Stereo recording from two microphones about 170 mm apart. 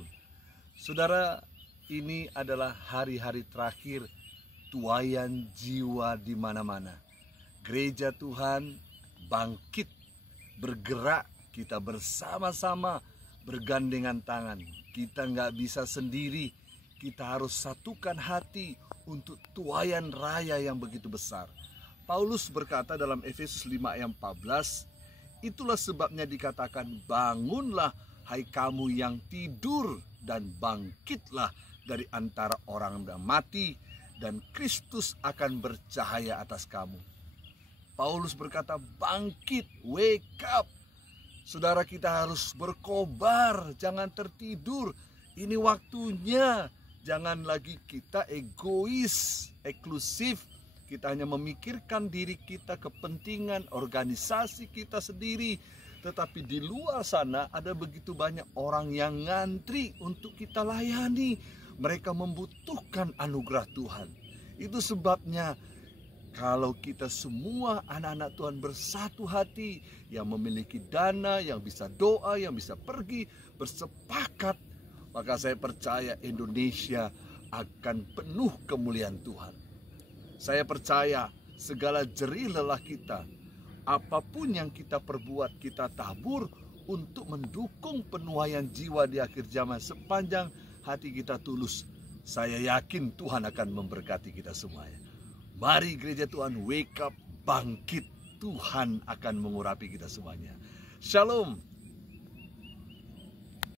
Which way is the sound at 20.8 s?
20° right (ahead or behind).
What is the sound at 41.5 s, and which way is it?
Speech, 20° right (ahead or behind).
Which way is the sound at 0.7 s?
20° right (ahead or behind).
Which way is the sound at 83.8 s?
15° right (ahead or behind).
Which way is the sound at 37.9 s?
15° right (ahead or behind).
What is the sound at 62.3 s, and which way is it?
A man's voice, 20° right (ahead or behind).